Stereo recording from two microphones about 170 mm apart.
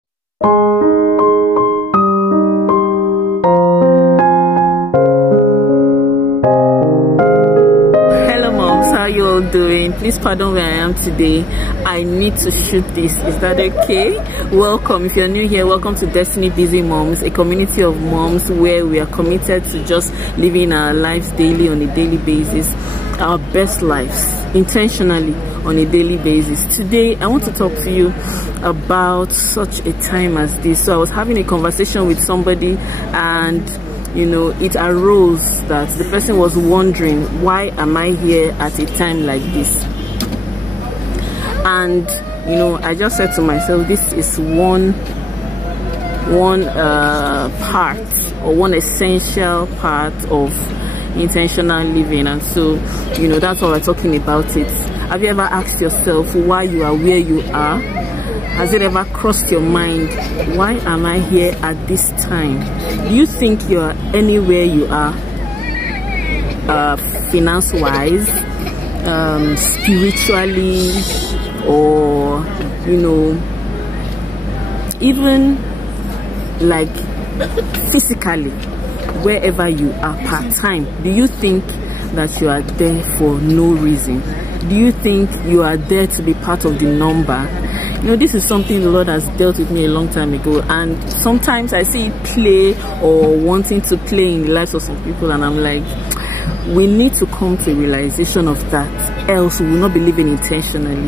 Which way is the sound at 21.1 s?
10° right (ahead or behind).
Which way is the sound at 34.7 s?
10° left (ahead or behind).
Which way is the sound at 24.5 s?
10° right (ahead or behind).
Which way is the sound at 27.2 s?
10° left (ahead or behind).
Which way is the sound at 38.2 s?
15° right (ahead or behind).